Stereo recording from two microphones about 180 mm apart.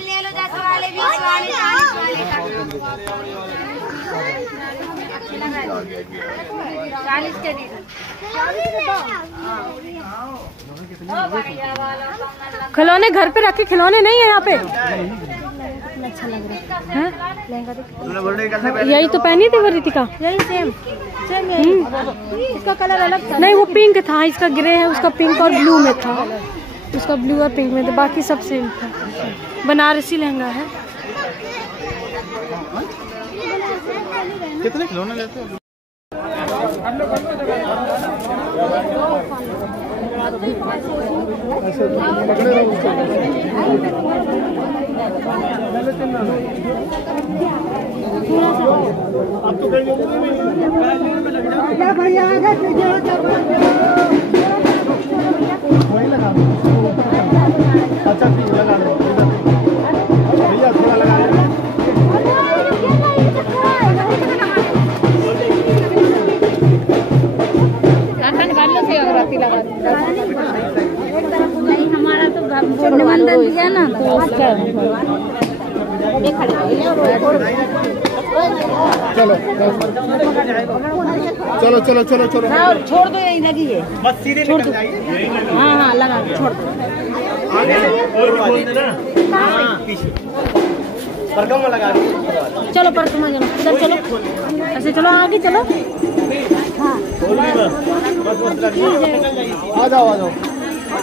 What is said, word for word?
दस वाले बीस वाले चालीस वाले चालीस के दिन खिलौने घर पे रखे, खिलौने नहीं है यहाँ पे। अच्छा लग रहा है लहंगा, यही तो पहनी थी वो रितिका, यही सेम सेम यही। इसका कलर अलग था, नहीं वो पिंक था, इसका ग्रे है, उसका पिंक और ब्लू में था, उसका ब्लू और पिंक में था, बाकी सब सेम था। बनारसी लहंगा है। कितने खिलौने लेते हैं? अच्छा ठीक लगा लो भैया, थोड़ा लगा लो। हमारा तो निबंधन दिया ना, तो उसका चलो चलो चलो चलो चलो छोड़ दो, यही लगी है बस, सीधे छोड़ दो। हाँ हाँ लगा छोड़ दो, परकमा लगा दो। चलो परकमा चलो चलो ऐसे चलो आगे चलो। हाँ आ जाओ आ जाओ।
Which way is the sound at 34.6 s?
15° left (ahead or behind).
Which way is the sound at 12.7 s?
5° left (ahead or behind).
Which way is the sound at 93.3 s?
30° left (ahead or behind).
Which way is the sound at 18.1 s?
5° left (ahead or behind).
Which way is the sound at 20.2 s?
10° left (ahead or behind).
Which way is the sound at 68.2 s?
40° left (ahead or behind).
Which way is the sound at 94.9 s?
20° left (ahead or behind).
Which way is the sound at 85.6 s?
30° left (ahead or behind).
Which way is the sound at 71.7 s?
20° left (ahead or behind).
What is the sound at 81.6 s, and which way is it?
Speech, 55° left (ahead or behind).